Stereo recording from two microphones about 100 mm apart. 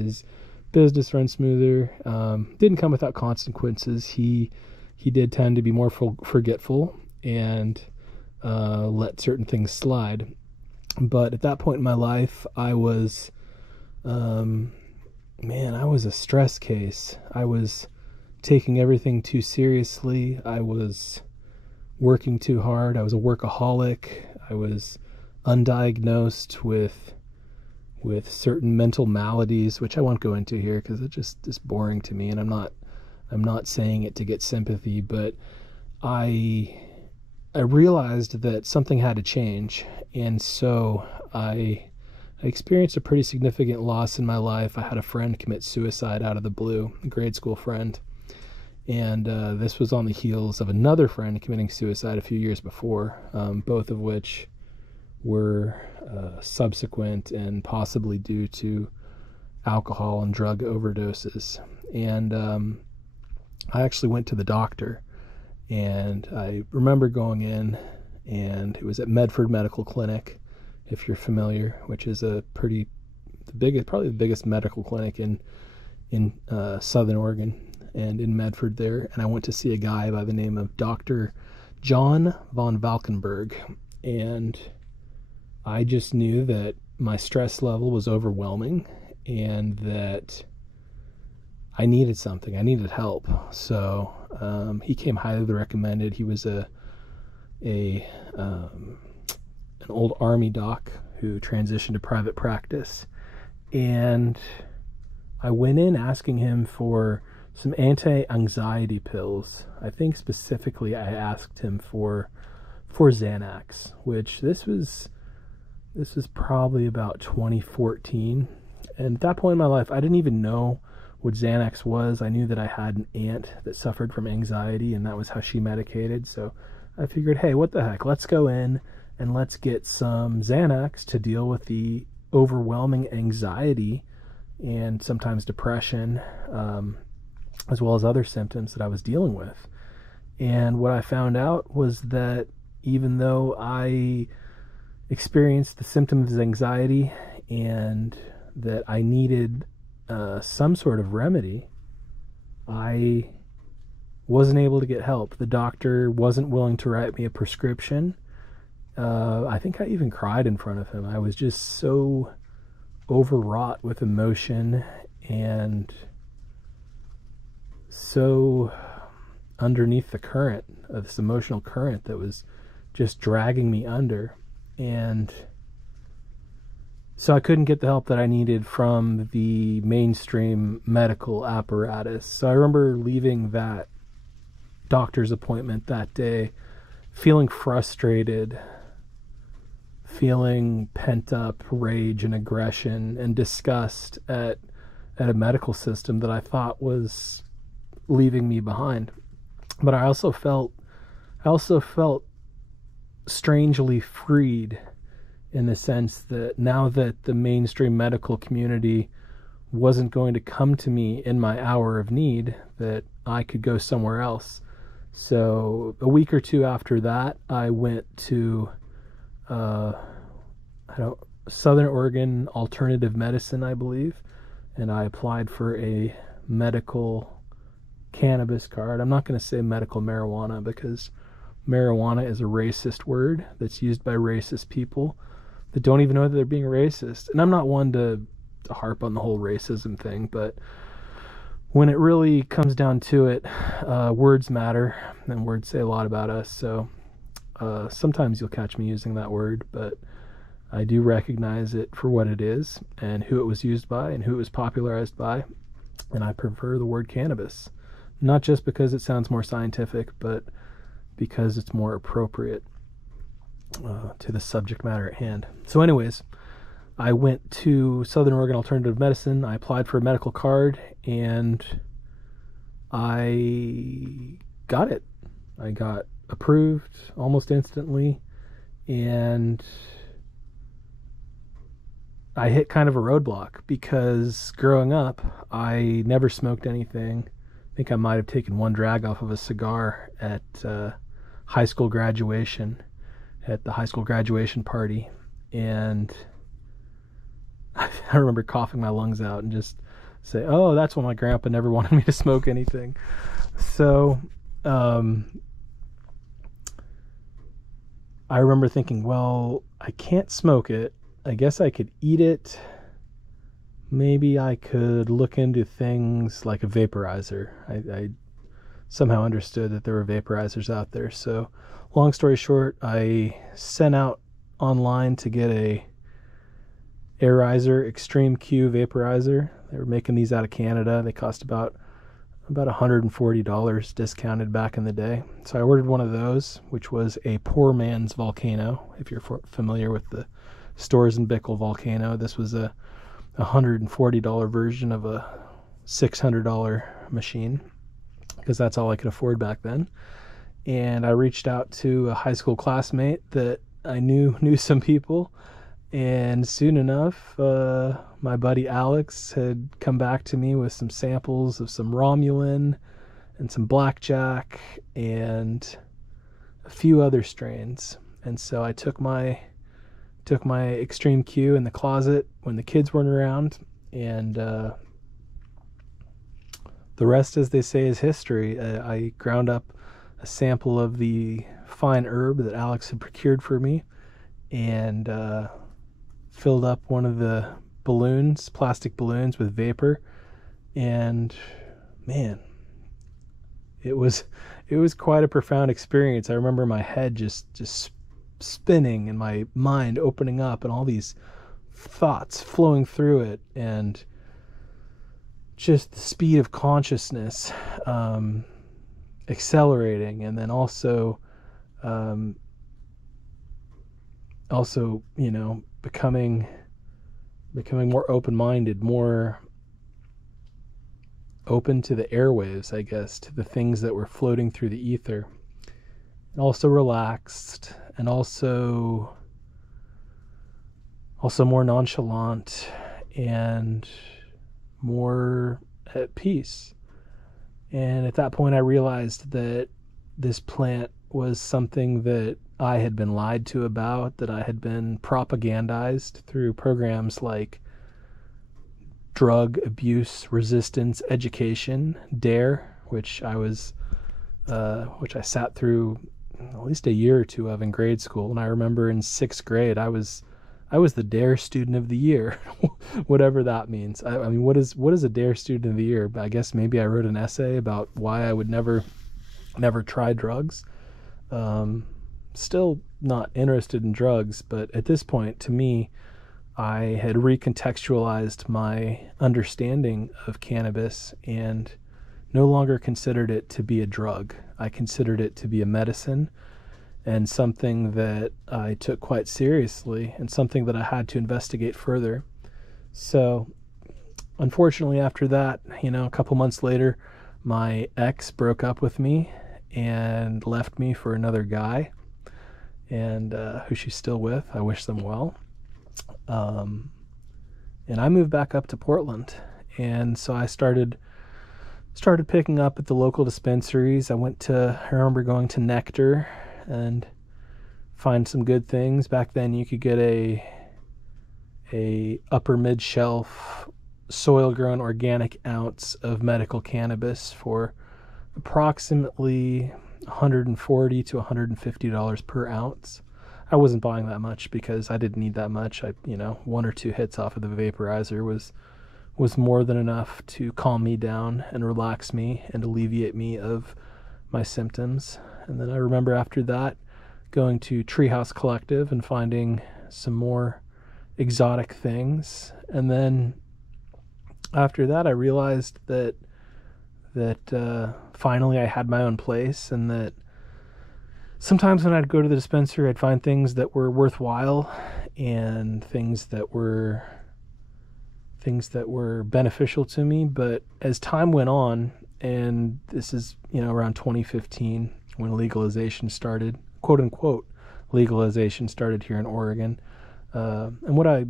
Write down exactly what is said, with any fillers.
His business runs smoother. Um, didn't come without consequences. He he did tend to be more forgetful and uh, let certain things slide. But at that point in my life, I was, um, man, I was a stress case. I was taking everything too seriously. I was working too hard. I was a workaholic. I was undiagnosed with with certain mental maladies, which I won't go into here because it's just is boring to me, and I'm not I'm not saying it to get sympathy, but I I realized that something had to change, and so I I experienced a pretty significant loss in my life. I had a friend commit suicide out of the blue, a grade school friend, and uh, this was on the heels of another friend committing suicide a few years before, um, both of which were uh, subsequent and possibly due to alcohol and drug overdoses. And um, I actually went to the doctor, and I remember going in, and it was at Medford Medical Clinic, if you're familiar, which is a pretty, the biggest, probably the biggest medical clinic in, in uh, Southern Oregon and in Medford there. And I went to see a guy by the name of Doctor John von Valkenburg, and I just knew that my stress level was overwhelming and that I needed something. I needed help. So um, he came highly recommended. He was a a um, an old Army doc who transitioned to private practice, and I went in asking him for some anti-anxiety pills. I think specifically I asked him for for Xanax, which this was. This was probably about twenty fourteen, and at that point in my life, I didn't even know what Xanax was. I knew that I had an aunt that suffered from anxiety, and that was how she medicated, so I figured, hey, what the heck, let's go in and let's get some Xanax to deal with the overwhelming anxiety and sometimes depression, um, as well as other symptoms that I was dealing with. And what I found out was that even though I experienced the symptoms of anxiety and that I needed uh, some sort of remedy, I wasn't able to get help. The doctor wasn't willing to write me a prescription. Uh, I think I even cried in front of him. I was just so overwrought with emotion and so underneath the current of this emotional current that was just dragging me under. And so I couldn't get the help that I needed from the mainstream medical apparatus. So I remember leaving that doctor's appointment that day feeling frustrated, feeling pent-up rage and aggression and disgust at, at a medical system that I thought was leaving me behind. But I also felt, I also felt strangely freed, in the sense that now that the mainstream medical community wasn't going to come to me in my hour of need, that I could go somewhere else. So a week or two after that, I went to uh, I don't, Southern Oregon Alternative Medicine, I believe, and I applied for a medical cannabis card. I'm not going to say medical marijuana because marijuana is a racist word that's used by racist people that don't even know that they're being racist. And I'm not one to, to harp on the whole racism thing, but when it really comes down to it, uh, words matter, and words say a lot about us. So uh, sometimes you'll catch me using that word, but I do recognize it for what it is and who it was used by and who it was popularized by. And I prefer the word cannabis, not just because it sounds more scientific, but because it's more appropriate uh, to the subject matter at hand. So anyways, I went to Southern Oregon Alternative Medicine. I applied for a medical card, and I got it. I got approved almost instantly, and I hit kind of a roadblock because growing up, I never smoked anything. I think I might have taken one drag off of a cigar at uh, high school graduation, at the high school graduation party. And I, I remember coughing my lungs out and just say, oh, that's why my grandpa never wanted me to smoke anything. So, um, I remember thinking, well, I can't smoke it. I guess I could eat it. Maybe I could look into things like a vaporizer. I, I somehow understood that there were vaporizers out there. So, long story short, I sent out online to get a Airizer Extreme Q vaporizer. They were making these out of Canada. They cost about about one hundred forty dollars discounted back in the day. So I ordered one of those, which was a poor man's Volcano. If you're for, familiar with the Storz and Bickel Volcano, this was a one hundred forty dollars version of a six hundred dollars machine, because that's all I could afford back then. And I reached out to a high school classmate that I knew knew some people. And soon enough, uh, my buddy Alex had come back to me with some samples of some Romulan and some Blackjack and a few other strains. And so I took my took my Extreme Q in the closet when the kids weren't around, and uh, the rest, as they say, is history. Uh, I ground up a sample of the fine herb that Alex had procured for me, and uh, filled up one of the balloons, plastic balloons, with vapor, and man, it was it was quite a profound experience. I remember my head just just spinning and my mind opening up and all these thoughts flowing through it, and just the speed of consciousness um, accelerating, and then also um, also you know becoming becoming more open-minded, more open to the airwaves, I guess, to the things that were floating through the ether, and also relaxed, and also also more nonchalant and more at peace. And at that point I realized that this plant was something that I had been lied to about, that I had been propagandized through programs like Drug Abuse Resistance Education, DARE, which I was, uh, which I sat through at least a year or two of in grade school. And I remember in sixth grade, I was, I was the DARE Student of the Year, whatever that means. I, I mean, what is what is a DARE Student of the Year? I guess maybe I wrote an essay about why I would never, never try drugs. Um, still not interested in drugs, but at this point, to me, I had recontextualized my understanding of cannabis and no longer considered it to be a drug. I considered it to be a medicine, and something that I took quite seriously, and something that I had to investigate further. So, unfortunately, after that, you know, a couple months later, my ex broke up with me and left me for another guy, and uh, who she's still with. I wish them well. Um, and I moved back up to Portland, and so I started started picking up at the local dispensaries. I went to, I remember going to Nectar and find some good things. Back then you could get a a upper mid shelf soil grown organic ounce of medical cannabis for approximately one hundred forty to one hundred fifty dollars per ounce. I wasn't buying that much because I didn't need that much. I, you know, one or two hits off of the vaporizer was was more than enough to calm me down and relax me and alleviate me of my symptoms. And then I remember after that going to Treehouse Collective and finding some more exotic things. And then after that I realized that that uh, finally I had my own place, and that sometimes when I'd go to the dispensary I'd find things that were worthwhile and things that were things that were beneficial to me. But as time went on, and this is, you know, around twenty fifteen when legalization started, quote unquote legalization started here in Oregon, uh, and what I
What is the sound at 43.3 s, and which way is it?
Speech, 50° left (ahead or behind).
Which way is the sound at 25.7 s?
40° left (ahead or behind).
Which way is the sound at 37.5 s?
50° left (ahead or behind).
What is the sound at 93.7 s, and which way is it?
Speech, 45° left (ahead or behind).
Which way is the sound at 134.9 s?
15° left (ahead or behind).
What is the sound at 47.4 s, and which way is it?
Speech, 45° left (ahead or behind).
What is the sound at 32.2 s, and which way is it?
Speech, 40° left (ahead or behind).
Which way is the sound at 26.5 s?
55° left (ahead or behind).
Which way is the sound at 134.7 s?
30° left (ahead or behind).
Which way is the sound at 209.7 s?
10° left (ahead or behind).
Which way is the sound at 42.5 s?
30° right (ahead or behind).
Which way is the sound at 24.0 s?
60° left (ahead or behind).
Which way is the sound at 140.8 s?
20° left (ahead or behind).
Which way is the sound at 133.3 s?
15° left (ahead or behind).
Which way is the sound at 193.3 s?
10° left (ahead or behind).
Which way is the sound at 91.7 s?
50° left (ahead or behind).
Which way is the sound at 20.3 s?
50° left (ahead or behind).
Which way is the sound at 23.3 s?
55° left (ahead or behind).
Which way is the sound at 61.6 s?
40° left (ahead or behind).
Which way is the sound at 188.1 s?
20° left (ahead or behind).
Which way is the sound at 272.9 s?
15° left (ahead or behind).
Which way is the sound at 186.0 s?
15° left (ahead or behind).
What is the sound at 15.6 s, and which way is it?
Speech, 50° left (ahead or behind).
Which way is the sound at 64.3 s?
40° left (ahead or behind).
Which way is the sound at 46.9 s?
60° left (ahead or behind).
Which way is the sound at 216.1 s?
15° left (ahead or behind).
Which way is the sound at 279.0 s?
20° left (ahead or behind).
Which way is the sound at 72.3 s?
45° left (ahead or behind).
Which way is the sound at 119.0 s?
30° left (ahead or behind).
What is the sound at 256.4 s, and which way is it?
Speech, 10° left (ahead or behind).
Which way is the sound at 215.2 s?
30° left (ahead or behind).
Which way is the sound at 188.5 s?
5° left (ahead or behind).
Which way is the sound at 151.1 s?
20° left (ahead or behind).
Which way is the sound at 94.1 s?
30° left (ahead or behind).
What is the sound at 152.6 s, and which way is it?
Speech, 35° left (ahead or behind).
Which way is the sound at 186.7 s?
15° left (ahead or behind).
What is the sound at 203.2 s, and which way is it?
Speech, 15° left (ahead or behind).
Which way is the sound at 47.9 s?
30° right (ahead or behind).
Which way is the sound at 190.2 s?
20° left (ahead or behind).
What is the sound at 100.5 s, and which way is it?
Speech, 45° left (ahead or behind).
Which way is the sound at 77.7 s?
40° left (ahead or behind).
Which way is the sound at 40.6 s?
50° left (ahead or behind).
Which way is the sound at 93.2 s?
40° left (ahead or behind).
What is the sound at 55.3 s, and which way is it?
Speech, 50° left (ahead or behind).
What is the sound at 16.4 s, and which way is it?
Speech, 35° right (ahead or behind).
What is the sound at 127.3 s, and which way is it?
Speech, 20° left (ahead or behind).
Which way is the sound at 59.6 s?
45° left (ahead or behind).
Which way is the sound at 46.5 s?
50° left (ahead or behind).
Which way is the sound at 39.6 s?
35° right (ahead or behind).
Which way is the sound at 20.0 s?
30° left (ahead or behind).